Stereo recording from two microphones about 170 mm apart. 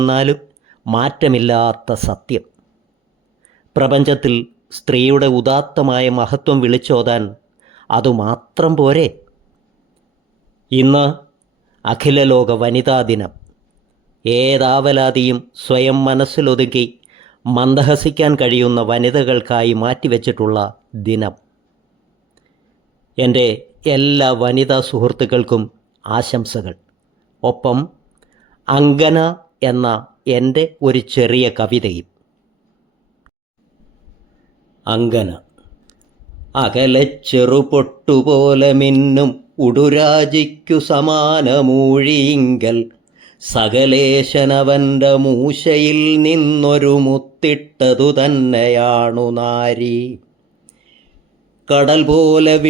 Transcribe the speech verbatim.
എന്നാലും മാറ്റമില്ലാത്ത സത്യം. പ്രപഞ്ചത്തിൽ സ്ത്രീയുടെ ഉദാത്തമായ മഹത്വം വിളിച്ചോതാൻ അതുമാത്രം പോരെ? ഇന്ന് അഖില ലോക വനിതാ ദിനം. ഏതാവലാതിയും സ്വയം മനസ്സിലൊതുക്കി മന്ദഹസിക്കാൻ കഴിയുന്ന വനിതകൾക്കായി മാറ്റിവെച്ചിട്ടുള്ള ദിനം. എൻ്റെ എല്ലാ വനിതാ സുഹൃത്തുക്കൾക്കും ആശംസകൾ. ഒപ്പം അങ്കന എന്ന എൻ്റെ ഒരു ചെറിയ കവിതയും. അങ്കന. അകലെ ചെറുപൊട്ടുപോലെ മിന്നും ഉടുരാജിക്കു സമാനമൂഴിയിങ്കൽ സകലേശനവൻ്റെ മൂശയിൽ നിന്നൊരു മുത്തിട്ടതു തന്നെയാണു നാരി. കടൽ പോലെ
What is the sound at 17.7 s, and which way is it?
Speech, 30° right (ahead or behind).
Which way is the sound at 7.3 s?
35° right (ahead or behind).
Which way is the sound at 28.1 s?
30° right (ahead or behind).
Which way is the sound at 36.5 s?
30° right (ahead or behind).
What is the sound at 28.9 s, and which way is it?
Speech, 30° right (ahead or behind).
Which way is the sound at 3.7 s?
40° right (ahead or behind).